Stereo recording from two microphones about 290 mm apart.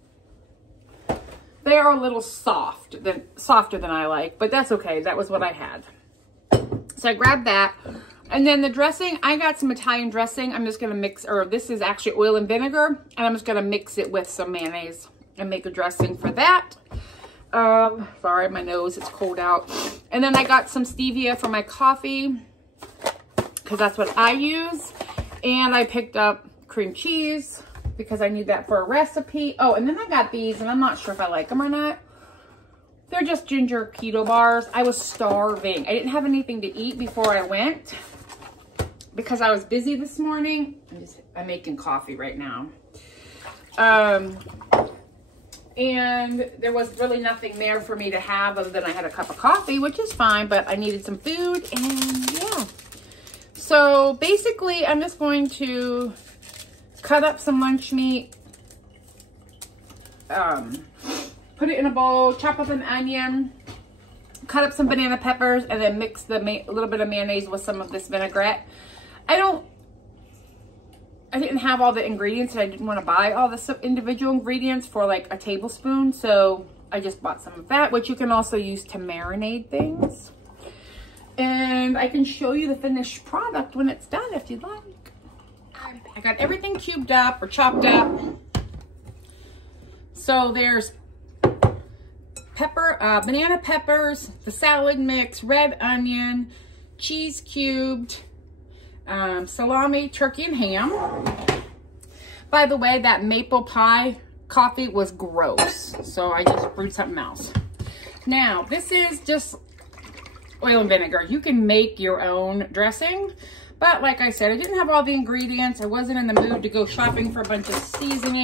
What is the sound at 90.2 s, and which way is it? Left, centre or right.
Speech, centre.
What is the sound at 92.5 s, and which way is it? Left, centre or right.
Speech, centre.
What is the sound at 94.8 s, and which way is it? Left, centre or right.
A woman's voice, centre.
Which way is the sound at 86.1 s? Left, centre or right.
Centre.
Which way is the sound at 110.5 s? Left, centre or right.
Centre.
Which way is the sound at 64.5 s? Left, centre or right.
Centre.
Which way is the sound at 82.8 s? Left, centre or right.
Centre.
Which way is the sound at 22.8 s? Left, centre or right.
Centre.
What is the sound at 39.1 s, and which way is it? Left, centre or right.
Speech, centre.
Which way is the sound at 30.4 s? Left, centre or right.
Centre.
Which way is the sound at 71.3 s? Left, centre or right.
Centre.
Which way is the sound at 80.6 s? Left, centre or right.
Centre.